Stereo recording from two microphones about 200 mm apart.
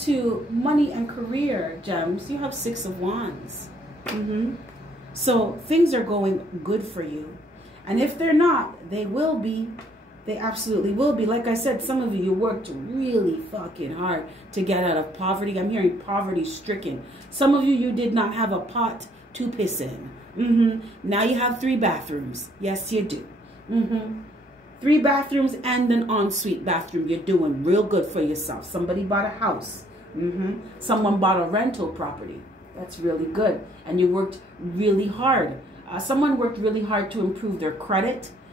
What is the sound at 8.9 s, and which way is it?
A woman's voice, 30° right (ahead or behind).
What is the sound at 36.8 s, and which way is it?
Speech, 25° right (ahead or behind).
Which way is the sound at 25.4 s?
30° right (ahead or behind).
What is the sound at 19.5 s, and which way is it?
Speech, 35° right (ahead or behind).